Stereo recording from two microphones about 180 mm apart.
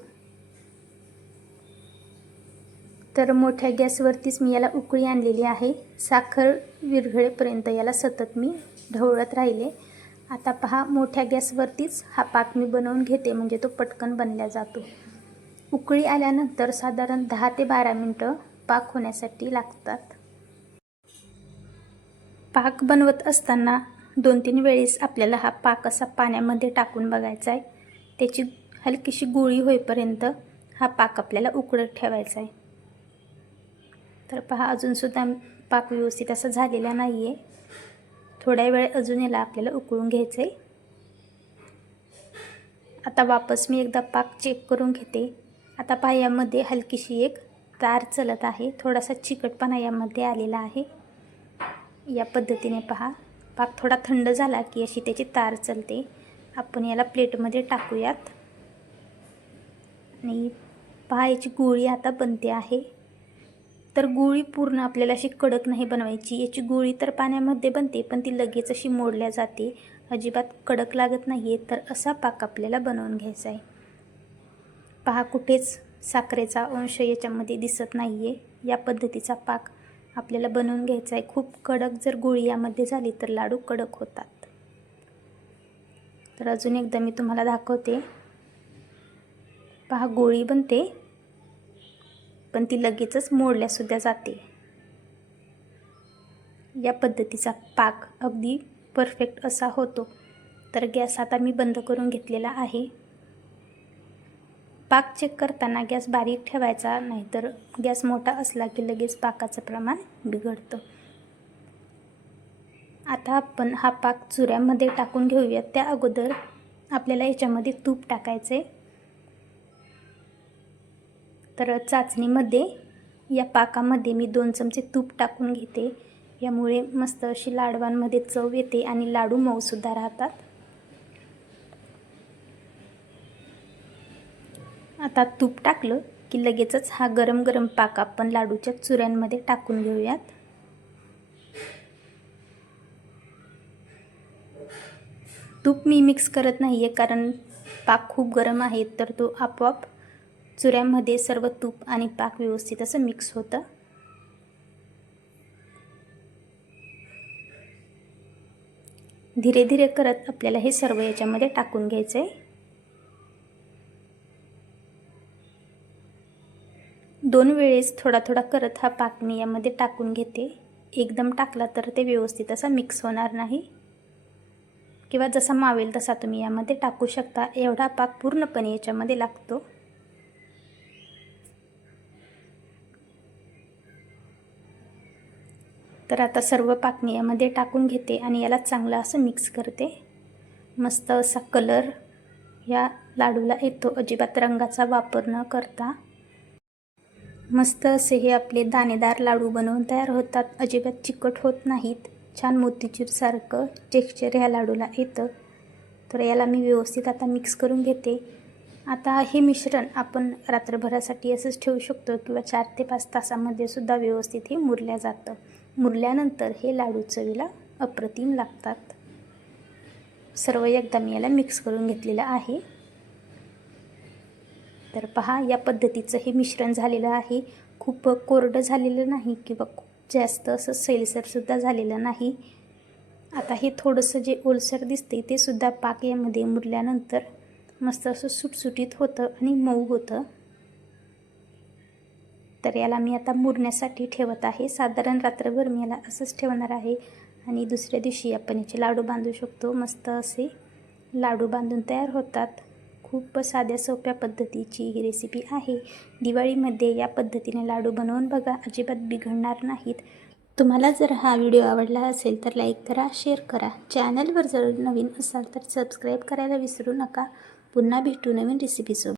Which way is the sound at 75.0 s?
20° right (ahead or behind).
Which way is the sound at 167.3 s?
15° right (ahead or behind).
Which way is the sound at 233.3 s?
15° right (ahead or behind).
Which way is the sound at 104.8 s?
15° right (ahead or behind).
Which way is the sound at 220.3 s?
20° right (ahead or behind).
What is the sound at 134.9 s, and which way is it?
A woman's voice, 20° right (ahead or behind).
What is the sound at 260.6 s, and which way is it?
A woman's voice, 35° right (ahead or behind).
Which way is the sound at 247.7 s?
15° right (ahead or behind).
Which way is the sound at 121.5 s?
20° right (ahead or behind).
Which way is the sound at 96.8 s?
15° right (ahead or behind).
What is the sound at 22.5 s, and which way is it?
A woman's voice, 25° right (ahead or behind).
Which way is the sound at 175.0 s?
15° right (ahead or behind).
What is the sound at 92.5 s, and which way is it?
A woman's voice, 15° right (ahead or behind).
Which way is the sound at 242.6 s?
15° right (ahead or behind).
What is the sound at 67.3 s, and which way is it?
A woman's voice, 10° right (ahead or behind).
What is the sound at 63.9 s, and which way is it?
Speech, 10° right (ahead or behind).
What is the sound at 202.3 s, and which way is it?
A woman's voice, 15° right (ahead or behind).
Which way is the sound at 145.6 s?
15° right (ahead or behind).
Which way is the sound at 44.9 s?
20° right (ahead or behind).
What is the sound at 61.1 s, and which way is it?
Speech, 15° right (ahead or behind).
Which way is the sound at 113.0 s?
20° right (ahead or behind).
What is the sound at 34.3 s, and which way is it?
A woman's voice, 20° right (ahead or behind).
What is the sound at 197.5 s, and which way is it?
A woman's voice, 20° right (ahead or behind).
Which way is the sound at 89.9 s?
20° right (ahead or behind).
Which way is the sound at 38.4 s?
15° right (ahead or behind).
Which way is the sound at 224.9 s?
20° right (ahead or behind).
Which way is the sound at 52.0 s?
20° right (ahead or behind).